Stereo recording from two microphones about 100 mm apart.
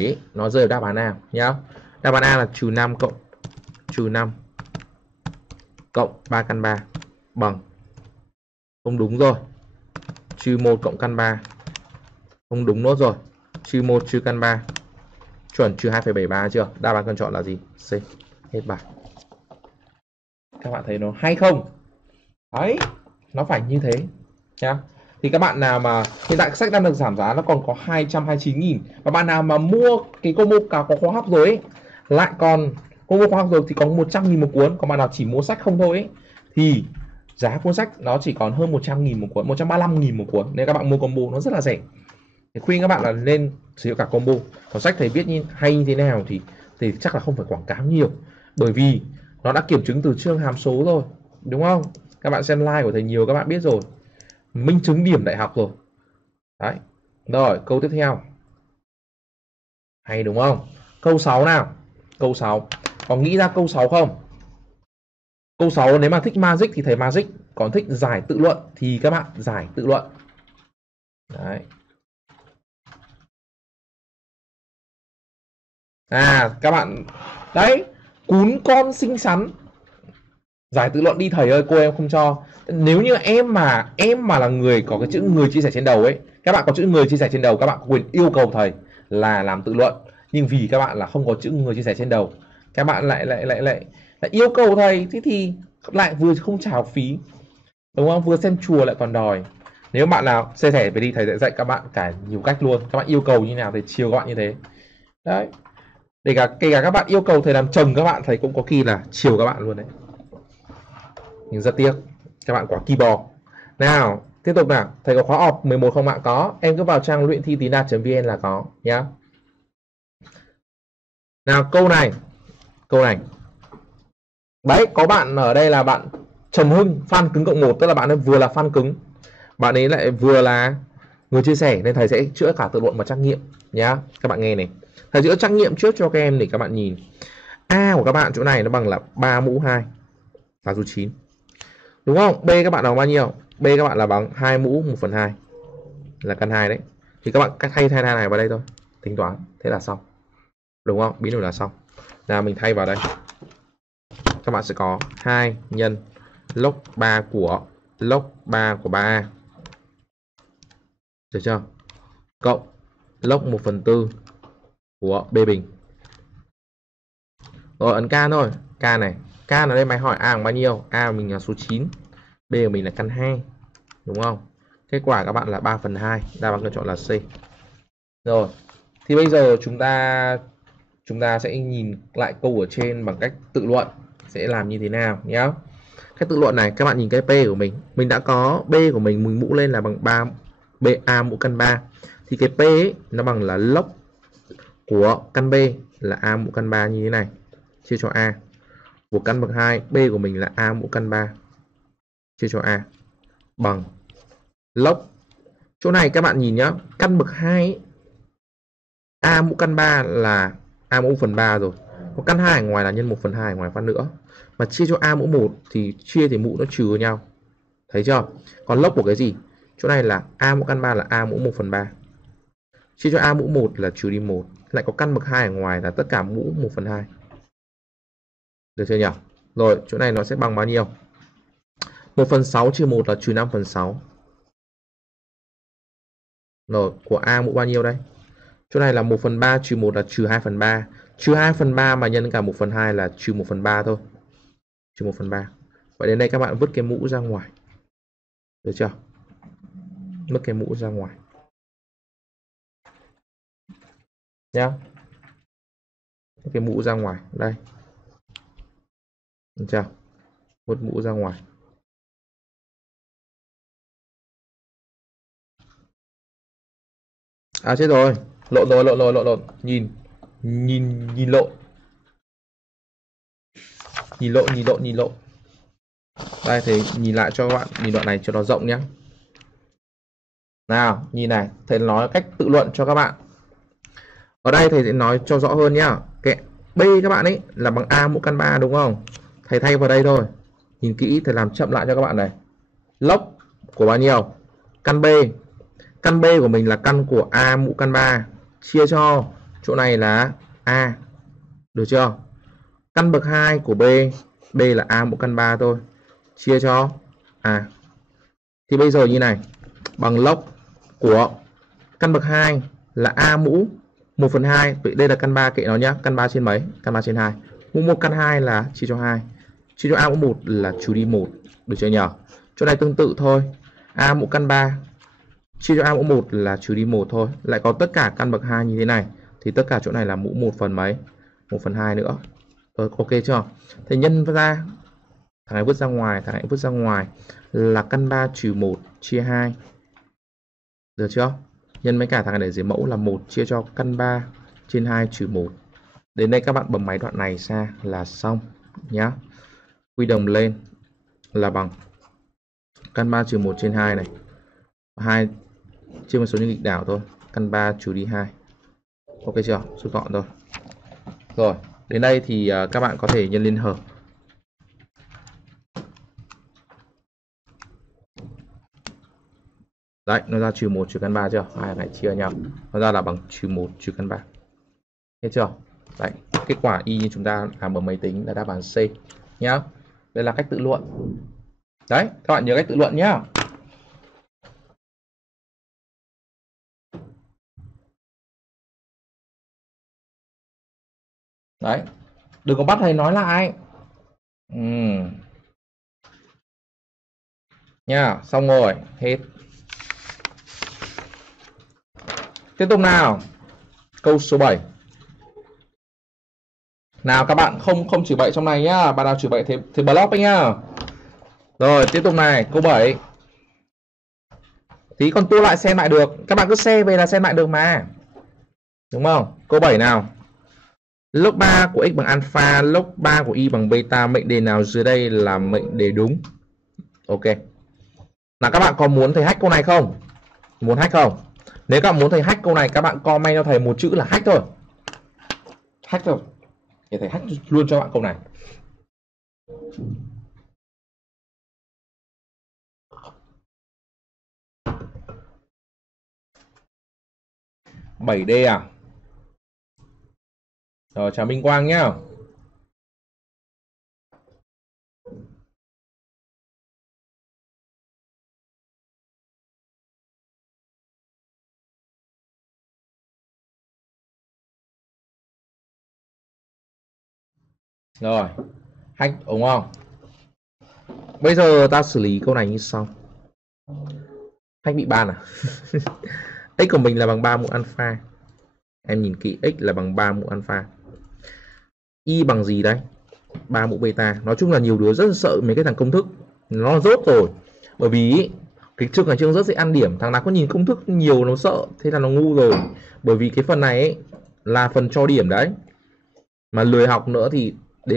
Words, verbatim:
nó rơi vào đáp án nào nhá. Đáp án A là trừ năm cộng trừ năm cộng ba căn ba bằng, không đúng rồi. Trừ một cộng căn ba, không đúng nốt rồi. Trừ một trừ căn ba, chuẩn trừ hai phẩy bảy ba chưa? Đáp án cần chọn là gì? C. Hết bài. Các bạn thấy nó hay không? Đấy, nó phải như thế nhá. Thì các bạn nào mà hiện tại sách đang được giảm giá, nó còn có hai trăm hai mươi chín nghìn. Và bạn nào mà mua cái combo cả có khóa học rồi ấy, lại còn combo khóa học rồi thì có một trăm nghìn một cuốn. Còn bạn nào chỉ mua sách không thôi ấy, thì giá cuốn sách nó chỉ còn hơn một trăm nghìn một cuốn, một trăm ba mươi lăm nghìn một cuốn. Nên các bạn mua combo nó rất là rẻ. Thì khuyên các bạn là nên sử dụng cả combo. Còn sách thầy viết như hay như thế nào thì thì chắc là không phải quảng cáo nhiều, bởi vì nó đã kiểm chứng từ chương hàm số rồi, đúng không? Các bạn xem like của thầy nhiều các bạn biết rồi, minh chứng điểm đại học rồi. Đấy. Rồi, câu tiếp theo. Hay đúng không? Câu sáu nào. Câu sáu. Có nghĩ ra câu sáu không? Câu sáu nếu mà thích Magic thì thầy Magic, còn thích giải tự luận thì các bạn giải tự luận. Đấy. À, các bạn đấy, cún con xinh xắn. Giải tự luận đi thầy ơi, cô em không cho. Nếu như em mà em mà là người có cái chữ người chia sẻ trên đầu ấy, các bạn có chữ người chia sẻ trên đầu, các bạn có quyền yêu cầu thầy là làm tự luận. Nhưng vì các bạn là không có chữ người chia sẻ trên đầu, các bạn lại lại lại lại, lại yêu cầu thầy, thế thì lại vừa không trả học phí, đúng không? Vừa xem chùa lại còn đòi. Nếu bạn nào chia sẻ về đi, thầy sẽ dạy các bạn cả nhiều cách luôn. Các bạn yêu cầu như nào thì chiều các bạn như thế. Đấy. Để cả kể cả các bạn yêu cầu thầy làm chồng các bạn, thầy cũng có khi là chiều các bạn luôn đấy. Nhưng rất tiếc, các bạn quá kỳ bò. Nào, tiếp tục nào. Thầy có khóa học mười một không ạ? Có. Em cứ vào trang luyện thi tín đạt chấm vn là có nhá. Nào, câu này. Câu này. Đấy, có bạn ở đây là bạn Trần Hưng, fan cứng cộng một, tức là bạn ấy vừa là fan cứng, bạn ấy lại vừa là người chia sẻ, nên thầy sẽ chữa cả tự luận và trắc nghiệm nhá. Các bạn nghe này. Thầy chữa trắc nghiệm trước cho các em để các bạn nhìn. A của các bạn chỗ này nó bằng là ba mũ hai là số chín. Đúng không? B các bạn bằng bao nhiêu? B các bạn là bằng hai mũ một phần hai là căn hai đấy. Thì các bạn cách thay thay này vào đây thôi, tính toán, thế là xong. Đúng không? Biến đổi là xong. Nào mình thay vào đây. Các bạn sẽ có hai nhân log ba của log ba của ba A. Được chưa? Cộng log một phần tư của B bình. Rồi ấn K thôi. K này. K ở đây mày hỏi A bằng bao nhiêu? A của mình là số chín. B của mình là căn hai. Đúng không? Kết quả các bạn là ba phần hai. Đáp án lựa chọn là C. Rồi. Thì bây giờ chúng ta chúng ta sẽ nhìn lại câu ở trên bằng cách tự luận sẽ làm như thế nào nhé. Cái tự luận này các bạn nhìn cái P của mình, mình đã có B của mình mình mũ lên là bằng ba B A mũ căn ba, thì cái P ấy, nó bằng là log của căn B là A mũ căn ba như thế này, chia cho A, của căn bậc hai B của mình là A mũ căn ba chia cho A bằng log. Chỗ này các bạn nhìn nhá, căn bậc hai A mũ căn ba là A mũ phần ba rồi, có căn hai ở ngoài là nhân một phần hai ở ngoài phát nữa, mà chia cho A mũ một thì chia thì mũ nó trừ nhau, thấy chưa? Còn log của cái gì? Chỗ này là A mũ căn ba là A mũ một phần ba, chia cho A mũ một là trừ đi một, lại có căn bậc hai ở ngoài là tất cả mũ một phần hai. Được chưa nhỉ? Rồi, chỗ này nó sẽ bằng bao nhiêu? một phần sáu trừ một là trừ năm phần sáu. Rồi, của A mũ bao nhiêu đây? Chỗ này là một phần ba trừ một là trừ hai phần ba. Trừ hai phần ba mà nhân cả một phần hai là trừ một phần ba thôi. Trừ một phần ba. Vậy đến đây các bạn vứt cái mũ ra ngoài. Được chưa? Vứt cái mũ ra ngoài. nhá. Cái mũ ra ngoài đây, được chưa? Một mũ ra ngoài. À chết rồi, lộn rồi, lộn rồi, lộn lộn. Nhìn, nhìn, nhìn lộn. Nhìn lộn, nhìn lộn, nhìn lộn. Đây thì nhìn lại cho các bạn, nhìn đoạn này cho nó rộng nhé. Nào, nhìn này, thầy nói cách tự luận cho các bạn. Ở đây thầy sẽ nói cho rõ hơn nhá. Cái B các bạn ấy là bằng A mũ căn ba đúng không? Thầy thay vào đây thôi. Nhìn kỹ, thầy làm chậm lại cho các bạn này. Log của bao nhiêu? Căn B. Căn B của mình là căn của A mũ căn ba. Chia cho chỗ này là A. Được chưa? Căn bậc hai của B. B là A mũ căn ba thôi. Chia cho A. Thì bây giờ như này. Bằng log của căn bậc hai là A mũ một phần hai. Vậy đây là căn ba, kệ nó nhá. Căn ba trên mấy? Căn ba trên hai. Mũ một căn hai là chia cho hai. Chia cho A mũ một là trừ đi một. Được chưa nhỉ? Chỗ này tương tự thôi. A mũ căn ba chia cho A mũ một là trừ đi một thôi. Lại có tất cả căn bậc hai như thế này. Thì tất cả chỗ này là mũ một phần mấy? một phần hai nữa. Rồi, ok chưa? Thì nhân ra, thằng này vứt ra ngoài, thằng này vứt ra ngoài là căn ba trừ một chia hai. Được chưa? Nhân mấy cả thằng này để dưới mẫu là một chia cho căn ba trên hai trừ một. Đến đây các bạn bấm máy đoạn này ra là xong nhá. Quy đồng lên là bằng căn ba trừ một trên hai này. hai chia một số những nghịch đảo thôi. Căn ba trừ đi hai. Ok chưa? Rút gọn thôi. Rồi, đến đây thì uh, các bạn có thể nhân liên hợp. Đấy, nó ra trừ một trừ căn ba chưa? Hai này chia nhau. Nó ra là bằng trừ một trừ căn ba. Hết chưa? Đấy, kết quả y như chúng ta làm bằng máy tính là đáp án C nhá. Đây là cách tự luận. Đấy, các bạn nhớ cách tự luận nhá. Đấy, đừng có bắt thầy nói lại. Ừ. Nha, xong rồi, hết. Tiếp tục nào. Câu số bảy. Nào các bạn không không trừ bậy trong này nhá, bạn nào trừ bậy thì thì block anh nhá. Rồi, tiếp tục này, câu bảy. Tí còn tua lại xem lại được, các bạn cứ share về là xem lại được mà. Đúng không? Câu bảy nào. Log ba của x bằng alpha, log ba của y bằng beta, mệnh đề nào dưới đây là mệnh đề đúng? Ok. Nào các bạn có muốn thầy hack câu này không? Muốn hack không? Nếu các bạn muốn thầy hack câu này, các bạn comment cho thầy một chữ là hack thôi. Hack thôi. Để thầy hack luôn cho bạn câu này. bảy D à? Rồi, chào Minh Quang nhá. Rồi, hack đúng không? Bây giờ ta xử lý câu này như sau. Hack bị ban à? X của mình là bằng ba mũ alpha. Em nhìn kỹ, x là bằng ba mũ alpha. Y bằng gì đấy? ba mũ beta. Nói chung là nhiều đứa rất sợ mấy cái thằng công thức. Nó rốt rồi. Bởi vì cái chương này chương rất dễ ăn điểm. Thằng nào có nhìn công thức nhiều nó sợ, thế là nó ngu rồi. Bởi vì cái phần này ấy, là phần cho điểm đấy. Mà lười học nữa thì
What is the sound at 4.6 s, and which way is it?
Computer keyboard, centre (ahead or behind).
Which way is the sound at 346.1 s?
20° left (ahead or behind).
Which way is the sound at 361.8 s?
10° left (ahead or behind).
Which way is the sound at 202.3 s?
25° left (ahead or behind).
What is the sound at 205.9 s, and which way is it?
A man's voice, 25° left (ahead or behind).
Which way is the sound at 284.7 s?
30° left (ahead or behind).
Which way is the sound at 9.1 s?
25° left (ahead or behind).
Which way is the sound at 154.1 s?
5° left (ahead or behind).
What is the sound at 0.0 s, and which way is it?
A man's voice, 35° left (ahead or behind).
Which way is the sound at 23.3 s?
15° left (ahead or behind).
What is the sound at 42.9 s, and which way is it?
Speech, 30° left (ahead or behind).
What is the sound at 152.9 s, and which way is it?
Speech, 30° left (ahead or behind).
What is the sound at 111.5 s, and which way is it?
Speech, 15° left (ahead or behind).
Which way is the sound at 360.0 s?
20° left (ahead or behind).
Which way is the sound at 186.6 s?
25° left (ahead or behind).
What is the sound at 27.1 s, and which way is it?
Speech, 10° left (ahead or behind).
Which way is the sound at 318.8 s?
35° left (ahead or behind).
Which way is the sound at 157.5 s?
15° left (ahead or behind).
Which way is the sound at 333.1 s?
25° left (ahead or behind).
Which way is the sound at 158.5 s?
15° left (ahead or behind).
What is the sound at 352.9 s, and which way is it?
Speech, 20° left (ahead or behind).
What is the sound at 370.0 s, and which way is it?
Speech, 20° left (ahead or behind).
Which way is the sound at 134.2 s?
15° left (ahead or behind).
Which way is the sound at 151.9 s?
20° left (ahead or behind).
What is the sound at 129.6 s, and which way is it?
A man's voice, 15° left (ahead or behind).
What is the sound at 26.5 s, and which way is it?
Speech, 20° left (ahead or behind).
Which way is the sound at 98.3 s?
25° left (ahead or behind).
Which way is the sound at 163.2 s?
15° left (ahead or behind).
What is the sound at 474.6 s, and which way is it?
A man's voice, 30° left (ahead or behind).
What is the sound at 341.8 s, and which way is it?
Speech, 25° left (ahead or behind).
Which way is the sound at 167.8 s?
20° left (ahead or behind).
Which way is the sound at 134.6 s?
25° left (ahead or behind).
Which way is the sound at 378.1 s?
10° left (ahead or behind).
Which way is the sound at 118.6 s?
30° left (ahead or behind).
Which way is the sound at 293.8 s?
25° left (ahead or behind).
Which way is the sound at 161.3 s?
20° left (ahead or behind).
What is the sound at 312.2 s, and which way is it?
Speech, 25° left (ahead or behind).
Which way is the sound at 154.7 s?
20° left (ahead or behind).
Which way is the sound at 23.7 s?
20° left (ahead or behind).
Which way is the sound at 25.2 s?
25° left (ahead or behind).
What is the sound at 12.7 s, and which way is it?
Speech, 25° left (ahead or behind).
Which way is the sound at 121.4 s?
15° left (ahead or behind).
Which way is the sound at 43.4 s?
15° left (ahead or behind).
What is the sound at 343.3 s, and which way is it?
Speech, 35° left (ahead or behind).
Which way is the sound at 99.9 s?
15° left (ahead or behind).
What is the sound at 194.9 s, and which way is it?
A man's voice, 25° left (ahead or behind).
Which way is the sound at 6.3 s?
20° left (ahead or behind).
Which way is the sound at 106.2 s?
15° left (ahead or behind).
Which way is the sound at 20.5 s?
15° left (ahead or behind).